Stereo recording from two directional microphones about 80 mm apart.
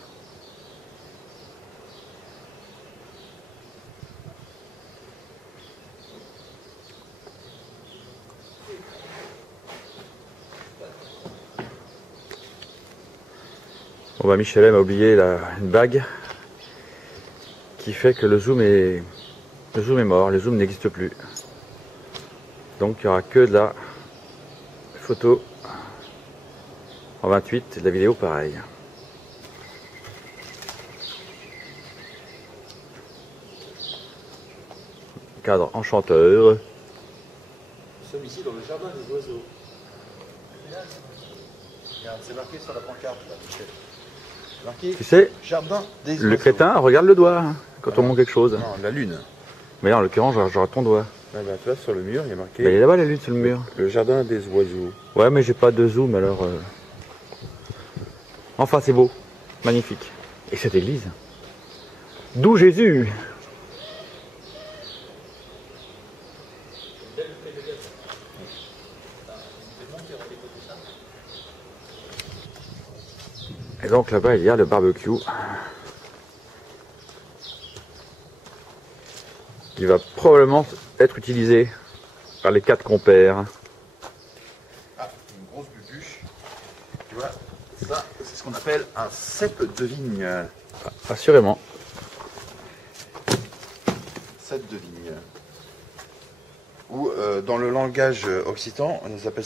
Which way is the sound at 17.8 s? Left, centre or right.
Centre.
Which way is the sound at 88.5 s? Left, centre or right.
Centre.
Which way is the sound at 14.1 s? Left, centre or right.
Centre.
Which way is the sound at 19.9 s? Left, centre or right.
Centre.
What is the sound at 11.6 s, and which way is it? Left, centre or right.
Insect, right.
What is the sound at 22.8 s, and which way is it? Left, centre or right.
Speech, centre.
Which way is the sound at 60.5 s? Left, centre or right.
Centre.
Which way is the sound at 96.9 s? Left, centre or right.
Centre.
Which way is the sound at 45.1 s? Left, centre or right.
Centre.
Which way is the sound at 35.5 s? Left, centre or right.
Centre.